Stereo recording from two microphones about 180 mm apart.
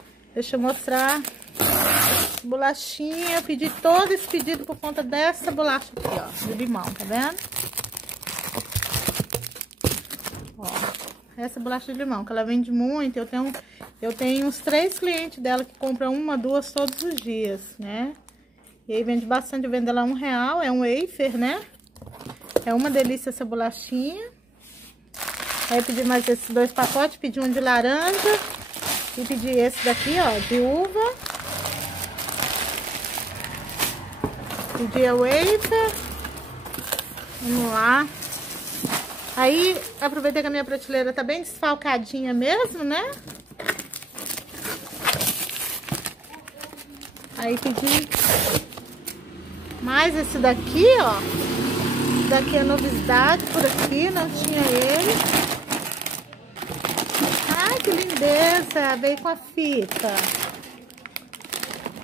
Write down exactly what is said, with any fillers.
Deixa eu mostrar as bolachinhas. Eu pedi todo esse pedido por conta dessa bolacha aqui, ó, de limão, tá vendo? Ó, essa bolacha de limão, que ela vende muito. Eu tenho, eu tenho uns três clientes dela que compram uma, duas todos os dias, né? E aí vende bastante, eu vendo ela um real, é um wafer, né? É uma delícia essa bolachinha. Aí eu pedi mais esses dois pacotes, pedi um de laranja e pedi esse daqui, ó, de uva. Pedi a wafer. Vamos lá. Aí, aproveitei que a minha prateleira tá bem desfalcadinha mesmo, né? Aí pedi mais esse daqui, ó. Esse daqui é novidade por aqui, não tinha ele. Ai, que lindeza! Veio com a fita.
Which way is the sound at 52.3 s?
15° right (ahead or behind).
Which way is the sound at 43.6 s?
10° left (ahead or behind).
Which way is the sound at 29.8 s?
Centre (ahead or behind).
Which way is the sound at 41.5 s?
Centre (ahead or behind).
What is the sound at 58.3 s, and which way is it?
Speech, 15° right (ahead or behind).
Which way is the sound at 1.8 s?
10° right (ahead or behind).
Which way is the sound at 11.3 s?
5° left (ahead or behind).